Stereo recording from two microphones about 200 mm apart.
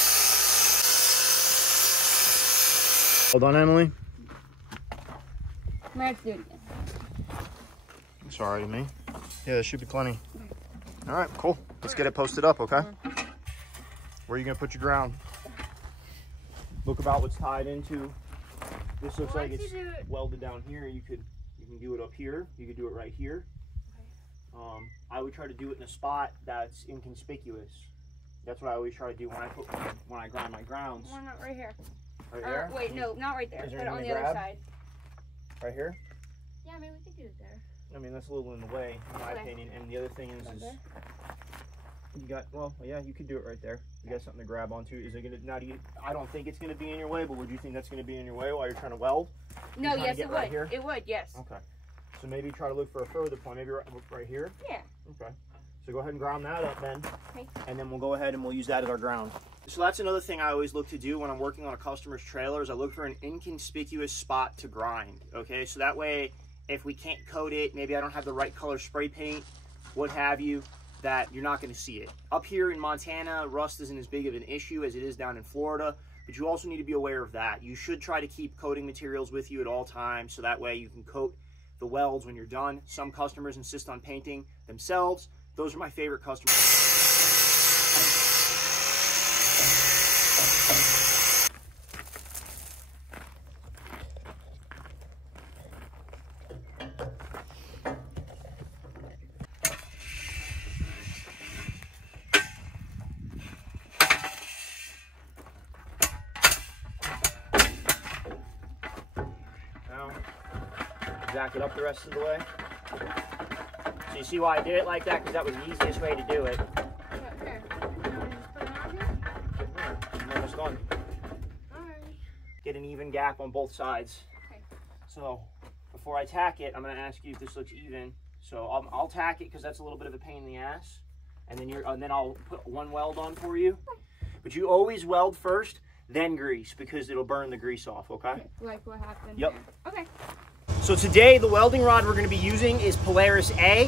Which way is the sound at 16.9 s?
20° right (ahead or behind).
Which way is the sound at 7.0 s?
Centre (ahead or behind).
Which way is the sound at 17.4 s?
5° right (ahead or behind).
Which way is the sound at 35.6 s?
Centre (ahead or behind).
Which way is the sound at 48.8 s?
5° right (ahead or behind).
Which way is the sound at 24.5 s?
5° right (ahead or behind).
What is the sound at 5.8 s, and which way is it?
Speech, 5° right (ahead or behind).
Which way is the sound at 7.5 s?
5° right (ahead or behind).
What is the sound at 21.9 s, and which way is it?
Speech, 5° right (ahead or behind).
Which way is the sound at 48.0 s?
10° right (ahead or behind).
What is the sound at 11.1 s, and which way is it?
Speech, 10° right (ahead or behind).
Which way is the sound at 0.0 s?
Centre (ahead or behind).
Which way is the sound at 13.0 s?
5° right (ahead or behind).